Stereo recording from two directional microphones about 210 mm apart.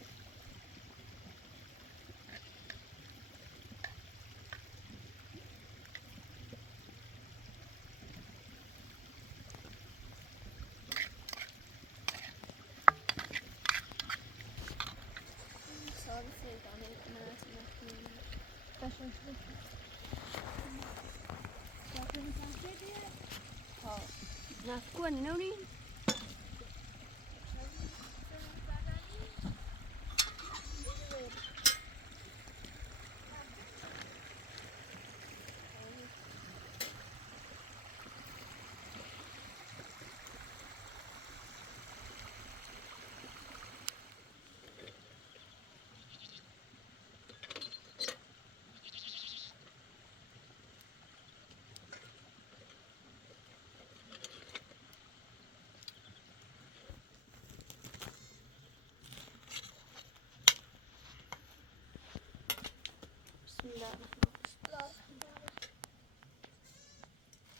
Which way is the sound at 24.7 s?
5° right (ahead or behind).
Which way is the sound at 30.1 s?
25° left (ahead or behind).